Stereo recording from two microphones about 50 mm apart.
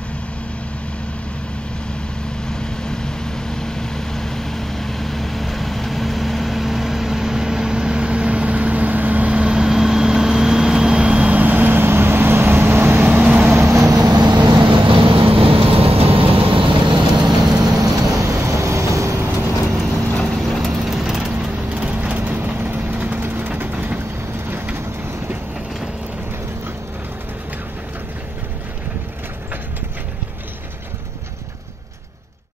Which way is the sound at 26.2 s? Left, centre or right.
Right.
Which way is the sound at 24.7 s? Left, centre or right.
Right.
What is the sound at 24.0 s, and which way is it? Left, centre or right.
Vehicle, right.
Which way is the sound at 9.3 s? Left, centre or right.
Centre.